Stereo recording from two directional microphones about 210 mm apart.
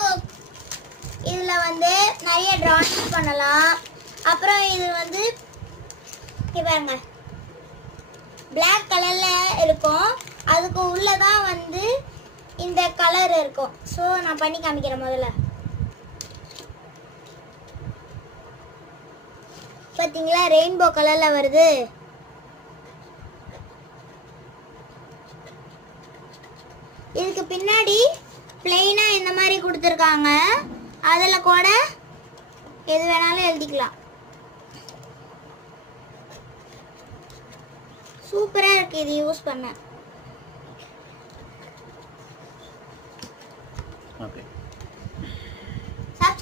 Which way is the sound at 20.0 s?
35° right (ahead or behind).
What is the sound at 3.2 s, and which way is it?
A child's voice, 15° right (ahead or behind).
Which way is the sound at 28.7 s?
40° right (ahead or behind).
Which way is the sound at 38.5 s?
40° right (ahead or behind).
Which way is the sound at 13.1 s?
25° right (ahead or behind).